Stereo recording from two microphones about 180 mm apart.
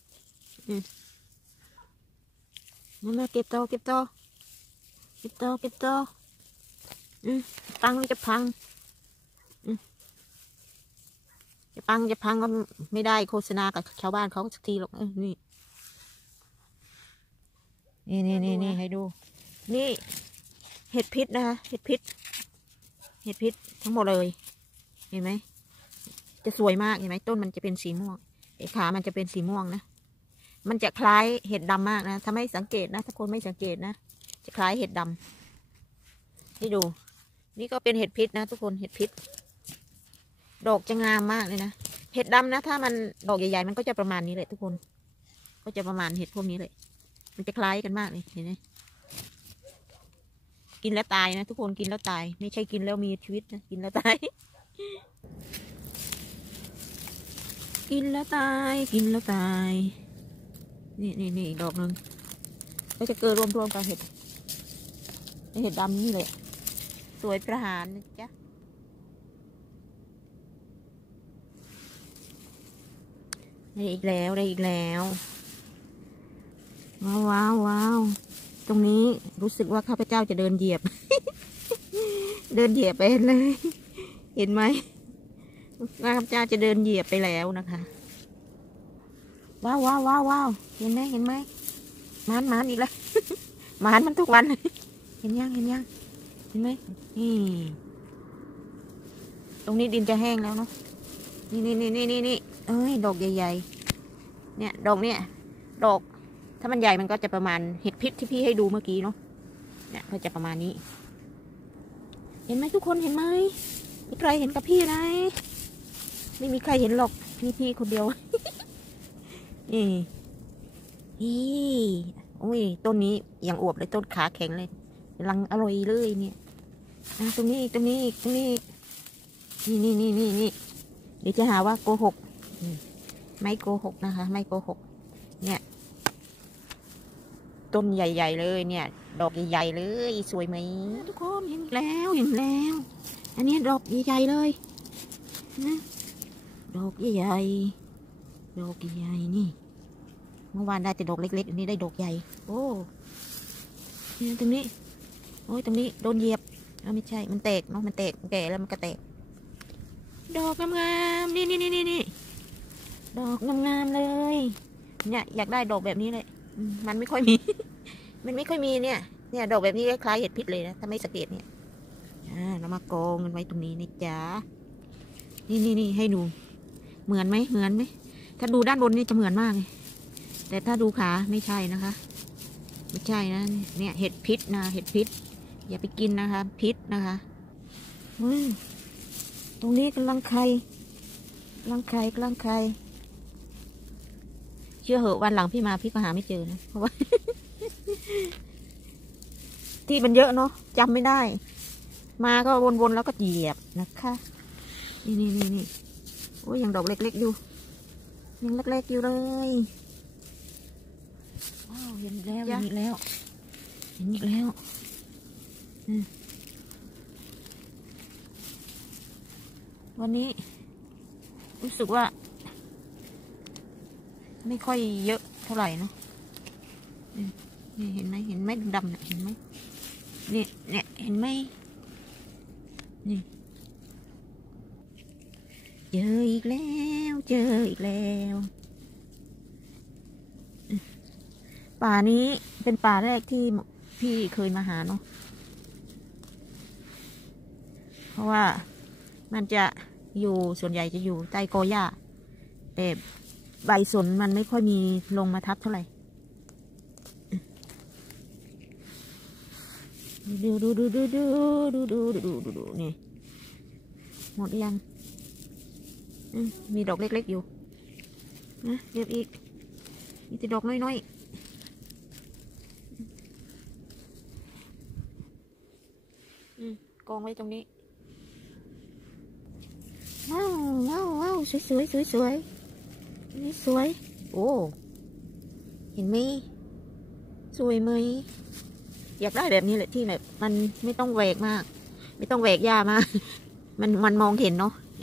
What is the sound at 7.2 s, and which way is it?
Speech, 5° left (ahead or behind).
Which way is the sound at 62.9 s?
15° left (ahead or behind).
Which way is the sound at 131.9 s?
10° left (ahead or behind).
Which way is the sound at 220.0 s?
10° left (ahead or behind).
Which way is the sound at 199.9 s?
10° left (ahead or behind).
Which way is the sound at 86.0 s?
5° left (ahead or behind).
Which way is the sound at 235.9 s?
5° left (ahead or behind).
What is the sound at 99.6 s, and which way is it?
Speech, centre (ahead or behind).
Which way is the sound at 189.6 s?
10° left (ahead or behind).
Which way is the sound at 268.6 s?
5° left (ahead or behind).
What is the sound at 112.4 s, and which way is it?
Speech, 15° left (ahead or behind).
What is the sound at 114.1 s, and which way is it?
Speech, 5° left (ahead or behind).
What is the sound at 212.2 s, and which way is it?
Speech, 10° left (ahead or behind).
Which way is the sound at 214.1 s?
5° left (ahead or behind).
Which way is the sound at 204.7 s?
30° left (ahead or behind).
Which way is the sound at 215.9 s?
10° left (ahead or behind).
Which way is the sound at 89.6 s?
5° left (ahead or behind).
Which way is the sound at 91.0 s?
10° left (ahead or behind).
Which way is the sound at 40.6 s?
Centre (ahead or behind).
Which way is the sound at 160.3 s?
5° left (ahead or behind).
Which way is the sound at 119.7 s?
5° left (ahead or behind).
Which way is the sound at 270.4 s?
5° left (ahead or behind).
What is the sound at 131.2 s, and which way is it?
Speech, 20° left (ahead or behind).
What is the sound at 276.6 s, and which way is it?
A woman's voice, 10° right (ahead or behind).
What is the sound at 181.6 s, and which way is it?
Speech, 5° left (ahead or behind).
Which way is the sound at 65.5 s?
20° left (ahead or behind).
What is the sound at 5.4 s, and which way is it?
Speech, 10° left (ahead or behind).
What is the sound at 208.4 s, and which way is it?
Speech, 15° left (ahead or behind).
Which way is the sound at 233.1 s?
5° left (ahead or behind).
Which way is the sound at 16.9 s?
20° left (ahead or behind).